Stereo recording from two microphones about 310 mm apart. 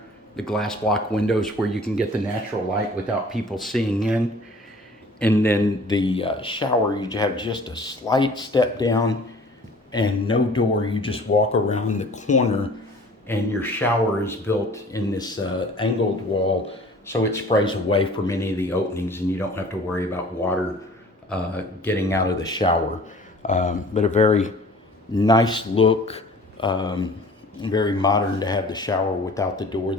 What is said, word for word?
the glass block windows where you can get the natural light without people seeing in. And then the uh, shower, you have just a slight step down and no door. You just walk around the corner and your shower is built in this uh, angled wall, so it sprays away from any of the openings and you don't have to worry about water uh, getting out of the shower. Um, but a very nice look, um, very modern to have the shower without the door.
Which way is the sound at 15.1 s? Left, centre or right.
Centre.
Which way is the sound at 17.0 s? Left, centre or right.
Centre.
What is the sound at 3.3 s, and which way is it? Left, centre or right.
Speech, centre.